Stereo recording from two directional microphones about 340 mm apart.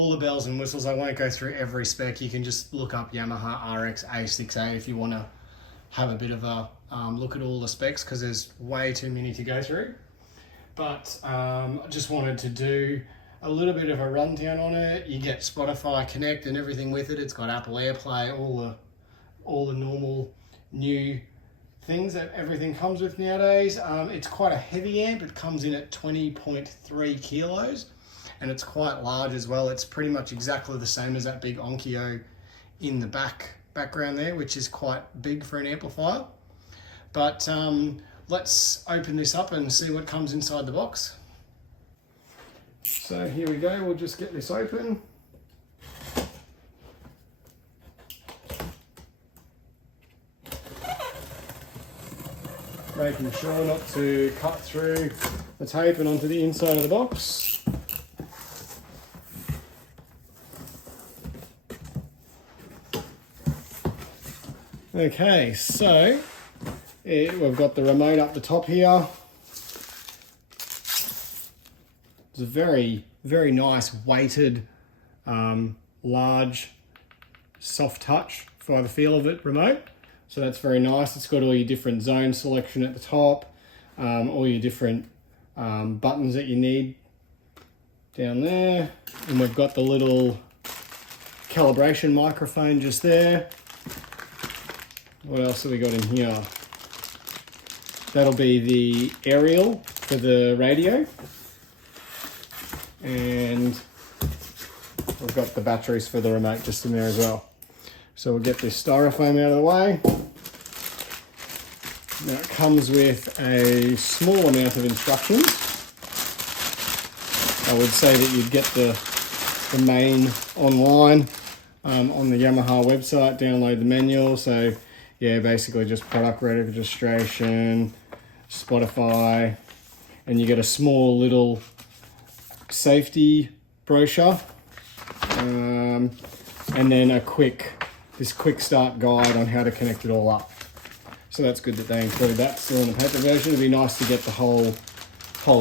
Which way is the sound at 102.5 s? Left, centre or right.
Centre.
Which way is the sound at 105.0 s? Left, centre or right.
Centre.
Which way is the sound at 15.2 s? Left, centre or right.
Centre.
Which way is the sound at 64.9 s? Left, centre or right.
Left.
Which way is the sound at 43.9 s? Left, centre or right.
Centre.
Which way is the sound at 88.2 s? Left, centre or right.
Centre.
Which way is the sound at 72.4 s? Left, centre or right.
Left.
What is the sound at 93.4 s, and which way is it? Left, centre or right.
Crumpling, centre.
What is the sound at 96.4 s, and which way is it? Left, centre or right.
Crumpling, centre.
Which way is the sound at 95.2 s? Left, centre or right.
Left.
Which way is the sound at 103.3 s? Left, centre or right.
Left.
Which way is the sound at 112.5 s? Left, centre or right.
Left.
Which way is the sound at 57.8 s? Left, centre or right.
Centre.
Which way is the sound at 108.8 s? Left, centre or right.
Centre.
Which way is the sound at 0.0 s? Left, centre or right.
Centre.